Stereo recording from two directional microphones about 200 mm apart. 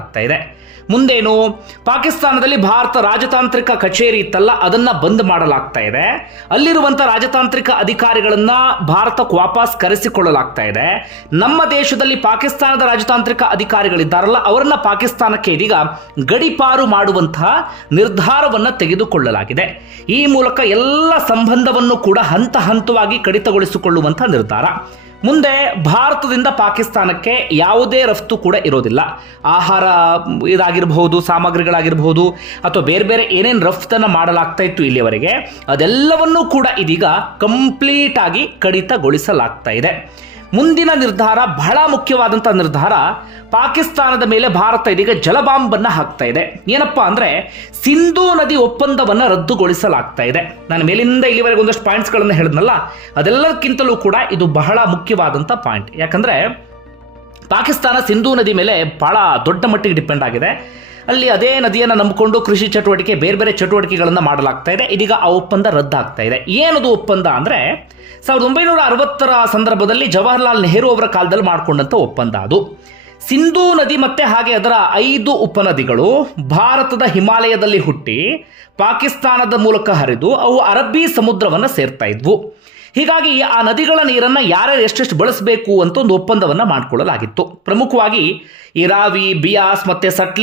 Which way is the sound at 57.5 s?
20° right (ahead or behind).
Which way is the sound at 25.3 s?
15° right (ahead or behind).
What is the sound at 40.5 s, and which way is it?
A man's voice, 15° right (ahead or behind).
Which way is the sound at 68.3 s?
25° right (ahead or behind).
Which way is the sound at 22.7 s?
35° right (ahead or behind).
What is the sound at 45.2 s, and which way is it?
A man's voice, 15° right (ahead or behind).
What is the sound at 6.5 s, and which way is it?
A man's voice, 20° right (ahead or behind).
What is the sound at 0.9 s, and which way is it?
Speech, 25° right (ahead or behind).